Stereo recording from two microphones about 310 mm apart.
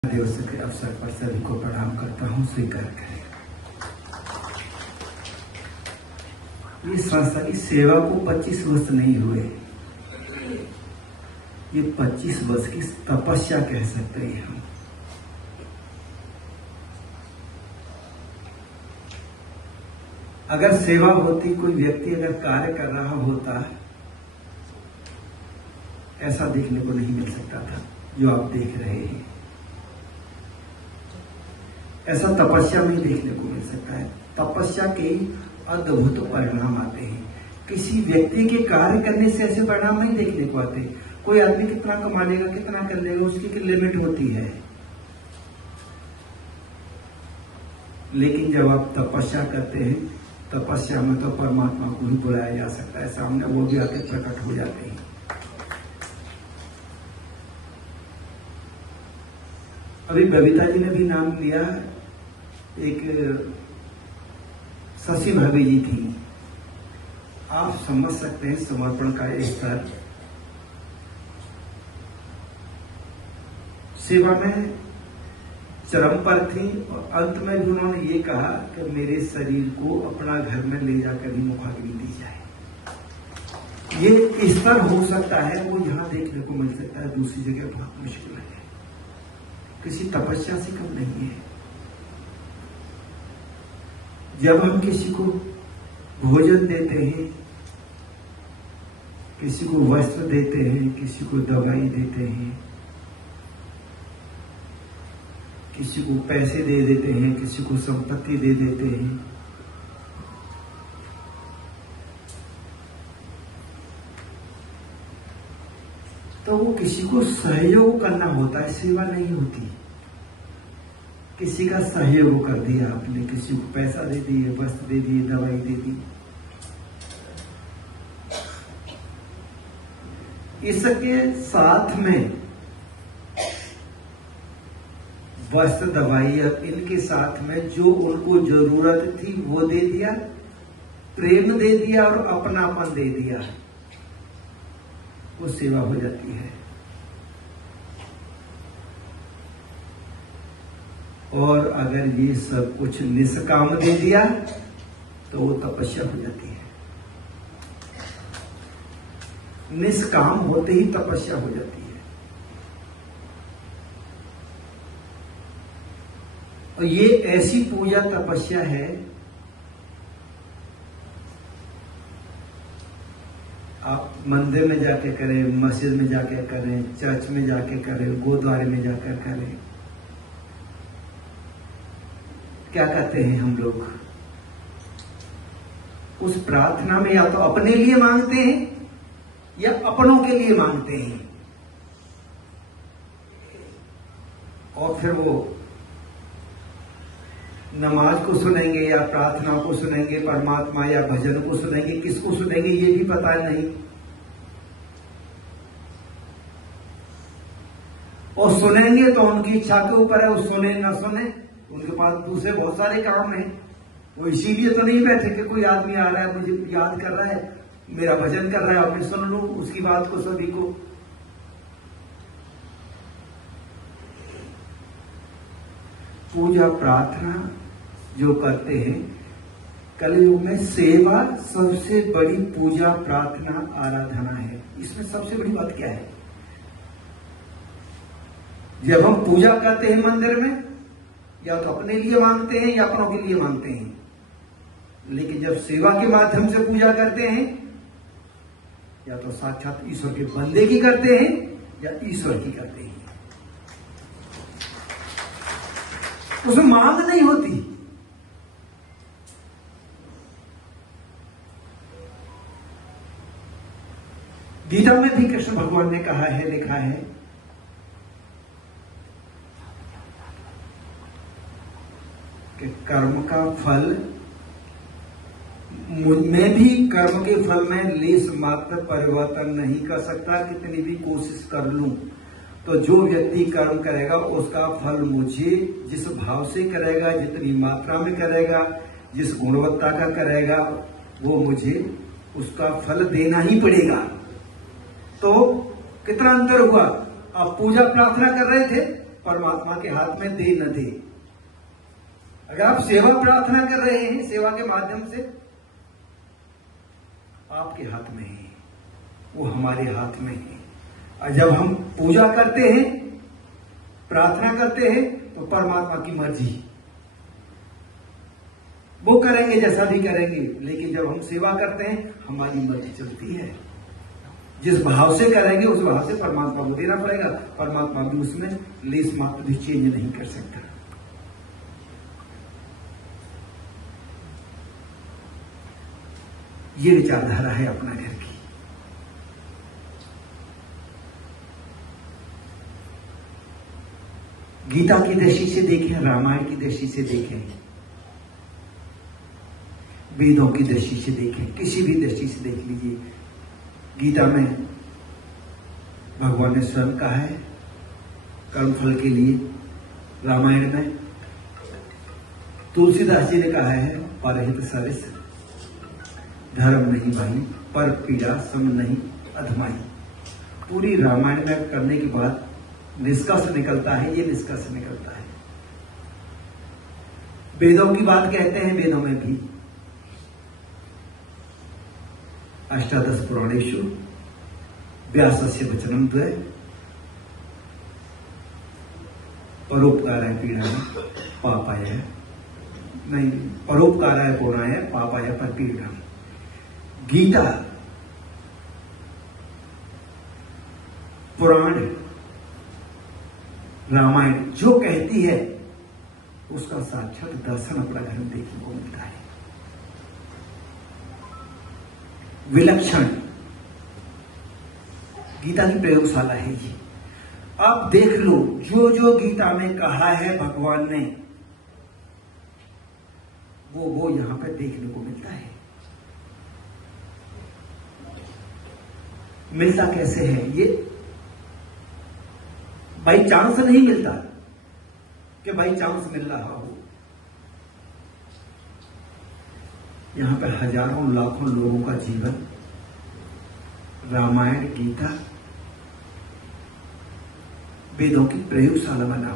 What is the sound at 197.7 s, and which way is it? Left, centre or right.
A man's voice, right.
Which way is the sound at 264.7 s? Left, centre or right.
Right.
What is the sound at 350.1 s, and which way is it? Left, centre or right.
A man's voice, right.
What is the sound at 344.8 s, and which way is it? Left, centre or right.
A man's voice, right.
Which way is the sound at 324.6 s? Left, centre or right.
Right.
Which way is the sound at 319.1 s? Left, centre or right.
Right.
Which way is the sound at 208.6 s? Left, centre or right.
Right.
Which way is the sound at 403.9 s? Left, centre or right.
Right.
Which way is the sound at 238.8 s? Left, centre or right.
Right.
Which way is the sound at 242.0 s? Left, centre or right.
Right.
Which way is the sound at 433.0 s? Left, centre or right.
Right.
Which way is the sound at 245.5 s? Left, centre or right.
Right.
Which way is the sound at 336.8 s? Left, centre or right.
Right.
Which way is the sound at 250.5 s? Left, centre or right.
Right.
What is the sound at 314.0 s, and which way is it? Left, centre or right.
A man's voice, right.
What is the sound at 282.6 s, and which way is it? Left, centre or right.
Speech, right.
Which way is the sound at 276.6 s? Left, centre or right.
Right.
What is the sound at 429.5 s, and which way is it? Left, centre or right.
A man's voice, right.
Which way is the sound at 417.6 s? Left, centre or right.
Right.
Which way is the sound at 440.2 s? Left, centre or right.
Right.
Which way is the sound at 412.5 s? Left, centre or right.
Right.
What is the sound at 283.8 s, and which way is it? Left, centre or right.
A man's voice, right.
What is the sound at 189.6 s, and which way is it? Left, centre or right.
A man's voice, right.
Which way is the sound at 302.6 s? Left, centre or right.
Right.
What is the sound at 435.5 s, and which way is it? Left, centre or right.
A man's voice, right.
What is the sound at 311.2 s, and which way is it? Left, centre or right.
A man's voice, right.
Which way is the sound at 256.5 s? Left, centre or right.
Right.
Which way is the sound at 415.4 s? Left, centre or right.
Right.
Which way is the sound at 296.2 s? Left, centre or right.
Right.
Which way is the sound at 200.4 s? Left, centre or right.
Right.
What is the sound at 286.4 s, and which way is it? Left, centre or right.
A man's voice, right.